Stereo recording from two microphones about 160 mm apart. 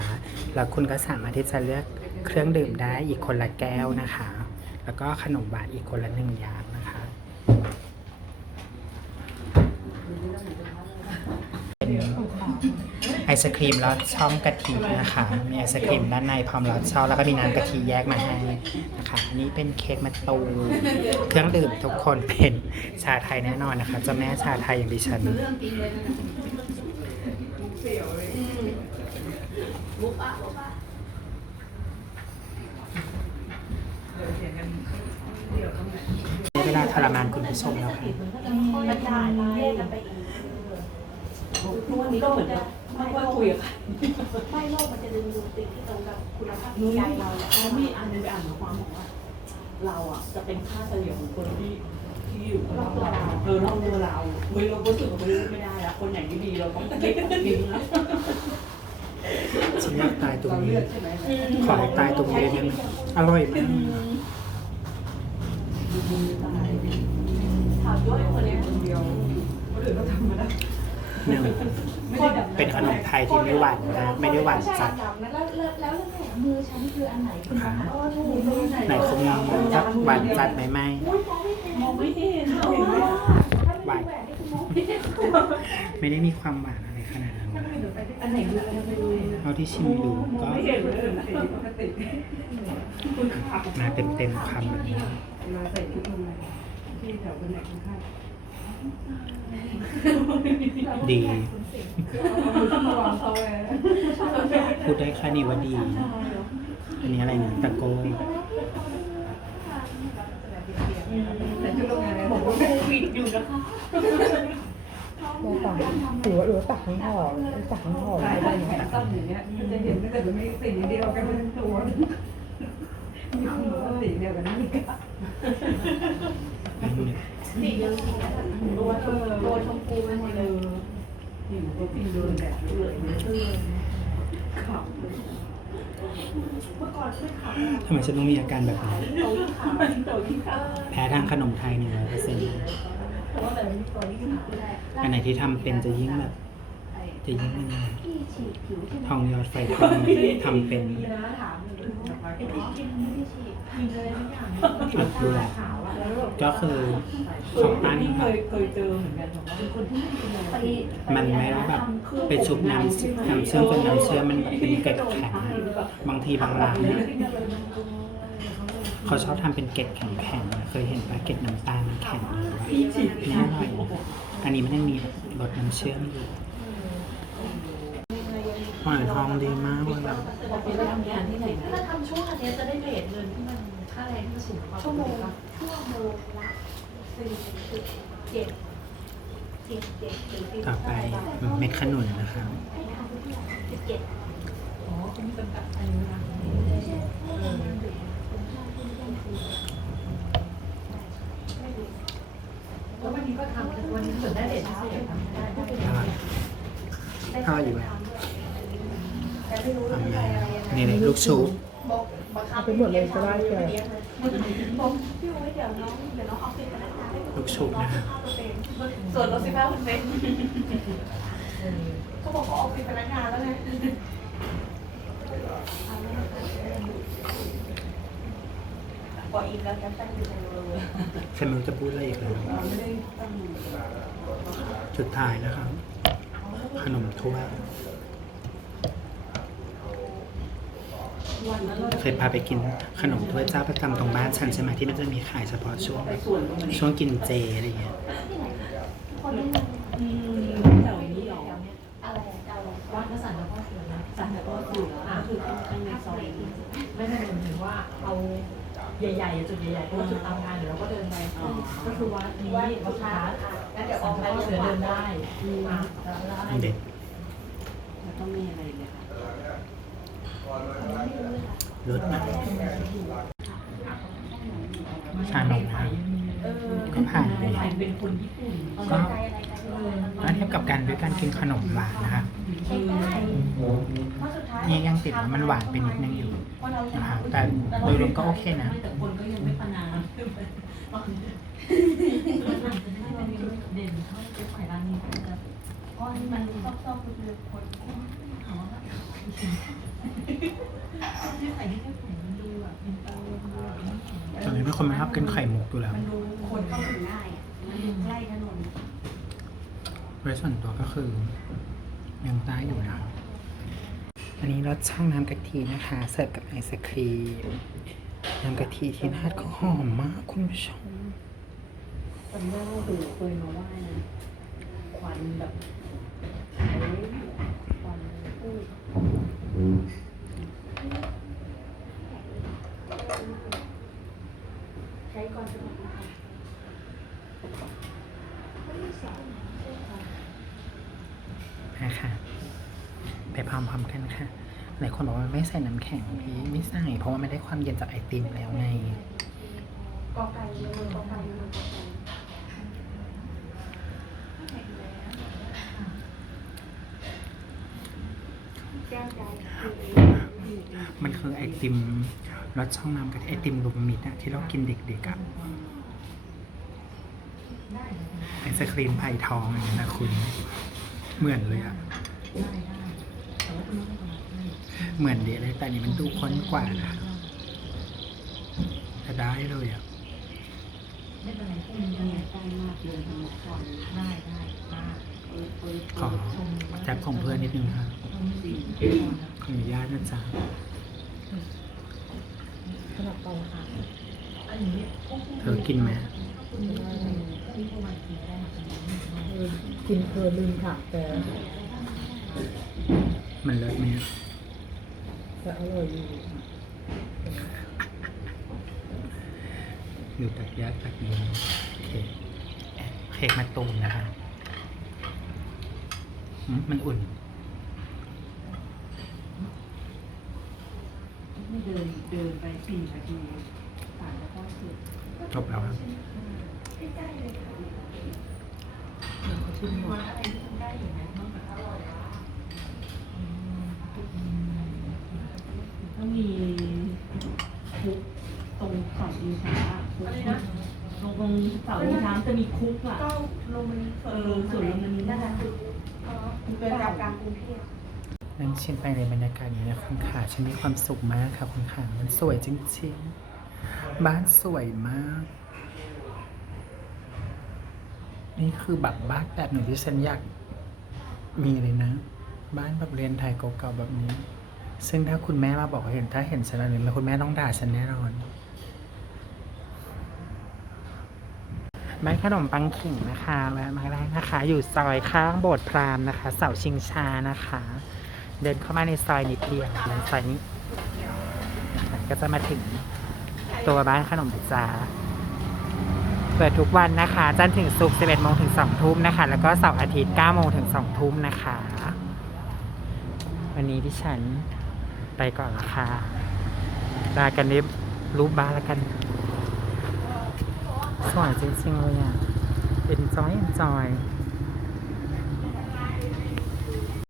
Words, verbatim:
แล้วคุณก็สามารถที่จะเลือกเครื่องดื่มได้อีกคนละแก้วนะคะแล้วก็ขนมหวานอีกคนละหนึ่งอย่างนะคะไอศครีมลอดช่องกะทินะคะมีไอศครีมด้านในพร้อมลอดช่องแล้วก็มีน้ำกะทิแยกมาให้นะคะอันนี้เป็นเค้กมะตูมเครื่องดื่มทุกคนเป็นชาไทยแน่นอนนะคะเจ้าแม่ชาไทยอย่างดิฉันเวลาทรมานคุณผู้ชมแล้วค่ะทุกวันนี้ก็เหมือนแบบไม่ว่าคุยกับใครไม่โลกมันจะดึงดูดติดที่ตรงกับคุณภาพใจเราแล้วมีอันนึงไปอ่านความบอกว่าเราอ่ะจะเป็นค่าเฉลี่ยของคนที่ที่อยู่รอบตัวเราเออรอบตัวเราเฮ้ยเรารู้สึกว่าไม่ไม่ได้ละคนไหนที่ดีเราต้องเก็บทิ้งแล้วฉันอยากตายตรงนี้ขอให้ตายตรงนี้เนี่ยอร่อยมากถามด้วยคนนี้คนเดียวคนอื่นก็ทำมาได้หนึ่งเป็นขนมไทยที่ไม่หวานนะไม่ได้หวานจัดแล้วแล้วมือฉันคืออันไหนคะไหนคงยังถ้าหวานจัดไหมไม่มองไม่เห็นหวานไม่ได้มีความหวานอะไรขนาดนั้นอันไหนเอาที่ชิมดูก็มาเต็มเต็มคำแบบนี้ดีพูดได้แค่นี้ว่าดีอันนี้อะไรเนี่ยตะโกบอกว่าปิดอยู่นะคะเราตักหรือว่าหรือตักข้างนอกตักข้างนอกอะไรอย่างเงี้ยตั้งอย่างเงี้ยจะเห็นไม่แต่ไม่สีเดียวกันเป็นตัวมีคนบอกว่าสีเดียวกันนี่ก็สีเดียวกันตัวตัวชมพูไปหมดเลยอยู่ก็ปีนโดนแบบเลยขับเมื่อก่อนไม่ขับทำไมฉันต้องมีอาการแบบนี้แพ้ทางขนมไทยหนึ่งร้อยเปอร์เซ็นต์อันไหนที่ทำเป็นจะยิ่งแบบจะยิ่งทองยอดไฟทองทำเป็นดูแลก็คือของปั้นมันไม่ได้แบบไปชุบน้ำน้ำเชื่อมจนน้ำเชื่อมมันแบบเป็นเกล็ดแข็งบางทีบางร้านเขาชอบทำเป็นเกล็ดแข็งๆเคยเห็นปะเกล็ดน้ำตาลแข็งเลยนี่อร่อยอันนี้ไม่ได้มีรสน้ำเชื่อมอยู่หอยทองดีมากเลยแบบไปทำงานที่ไหนถ้าทำช่วงอันนี้จะได้เรทเงินที่มันค่าแรงที่มันสูงกว่าชั่วโมงชั่วโมงละสี่สิบเจ็ดเจ็ดเจ็ดต่อไปเม็ดขนุนนะครับสิบเจ็ดอ๋อเป็นแบบอันนี้นะแล้ววันนี้ก็ทำวันนี้ส่วนได้เรทพิเศษทำได้ได้ข้าวอยู่ไหมทำไงนี่เลยลูกชุบเป็นหมดเลยจะได้แก่ลูกชุบนะครับส่วนรถสิบห้าคนเป็นเขาบอกเขาออกเป็นพนักงานแล้วไงพออิ่มแล้วแค่ตั้งอยู่ตรงเลยฉันไม่รู้จะพูดอะไรอีกแล้วสุดท้ายนะครับขนมถ้วยเคยพาไปกินขนมถ้วยเจ้าประจำตรงบ้านฉันใช่ไหมที่มันจะมีขายเฉพาะช่วงช่วงกินเจอะไรอย่างเงี้ยเจ้านี้หรออะไรเจ้าวัดพระสันตะพ่อเสือนะสันตะพ่อเสืออ่ะคือข้างในซอยไม่ได้ถึงว่าเอาใหญ่ๆจุดใหญ่ๆเพราะจุดตามงานเดี๋ยวเราก็เดินไปก็คือวัดนี้วัดพระแล้วเดี๋ยวออกไปเสือเดินได้เด็ดแล้วก็มีอะไรเลยค่ะ รสชานมนะครับก็ผ่านเลยก็ถ้าเทียบกับการด้วยการกินขนมหวานนะครับนี่ยังติดว่ามันหวานไปนิดนึงอยู่นะครับแต่โดยรวมก็โอเคนะมันซอกๆคือคนเขาตอนนี้เป็นคนไม่ชอบกินไข่มุกอยู่แล้วคนเข้าถึงง่ายมันใกล้ถนนโดยส่วนตัวก็คือยังใต้อยู่นะอันนี้รสช่างน้ำกะทินะคะเสิร์ฟกับไอศครีมน้ำกะทิที่นาดก็หอมมากคุณผู้ชมจำได้ว่าหูเคยมาไหว้นะควันแบบควันพูดใช้ก่อนนะคะไปพร้อมๆกันค่ะหลายคนบอกว่าไม่ใส่น้ำแข็งพี่ไม่ใส่เพราะว่าไม่ได้ความเย็นจากไอติมแล้วไงกอไก่เลยกอไก่เลยมันคือไอติมรสช่องน้ำกับไอติมรวมมิตรที่เรากินเด็กๆอ่ะไอศครีมไผ่ทองอย่างนี้นะคุณเหมือนเลยอ่ะเหมือนเด็กเลยแต่นี่มันดูข้นกว่านะแต่ได้เลยอ่ะขอแจ็บของเพื่อนนิดนึงค่ะขออนุญาตนะจ๊ะเธอกินไหมกินเพลินลืมผักแต่มันเลิศไหมแต่อร่อยอยู่อยู่ตักยากตักเย็นเค้กเค้กมาตูมนะคะมันอุ่นเดินเดินไปสี่นาทีผ่านแล้วก็สุดจบแล้วครับชิมหมดอะไรที่ได้อย่างนั้นมันอร่อยต้องมีคุกตรงเสาอินทราอะไรนะตรงตรงเสาอินทราจะมีคุกอ่ะก็ลงมันเออส่วนลงมันนั่นแหละคือเป็นการกลางกรุงเทพนั่งเชียงไปในบรรยากาศนี้นะคุณขาฉันมีความสุขมากค่ะคุณขามันสวยจริงๆบ้านสวยมากนี่คือแบบบ้านแบบหนึ่งที่ฉันอยากมีเลยนะบ้านแบบเรียนไทยเก่าๆแบบนี้ซึ่งถ้าคุณแม่มาบอกเห็นถ้าเห็นฉันอะไรแล้วคุณแม่ต้องด่าฉันแน่นอนบ้านขนมปังขิงนะคะแวะมาได้นะคะอยู่ซอยข้างโบสถ์พราหมณ์นะคะเสาชิงชานะคะเดินเข้ามาในซอยนิดเดียวในซอยนี้ก็จะมาถึงตัวบ้านขนมจ้าเปิดทุกวันนะคะจันทร์ถึงศุกร์สิบเอ็ดโมงถึงสองทุ่มนะคะแล้วก็เสาร์อาทิตย์เก้าโมงถึงสองทุ่มนะคะวันนี้ที่ฉันไปก่อนละค่ะลากันนิบรูปบ้านแล้วกันสวยจริงๆเลยอ่ะ enjoy enjoy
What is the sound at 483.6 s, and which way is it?
Speech, 5° right (ahead or behind).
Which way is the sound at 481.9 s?
10° right (ahead or behind).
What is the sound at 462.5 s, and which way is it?
Speech, 30° right (ahead or behind).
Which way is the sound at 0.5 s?
5° right (ahead or behind).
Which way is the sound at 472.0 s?
Centre (ahead or behind).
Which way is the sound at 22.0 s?
25° right (ahead or behind).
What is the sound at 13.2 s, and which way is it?
Speech, 30° right (ahead or behind).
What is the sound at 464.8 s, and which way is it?
Speech, 35° right (ahead or behind).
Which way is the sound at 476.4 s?
5° left (ahead or behind).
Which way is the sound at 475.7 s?
15° right (ahead or behind).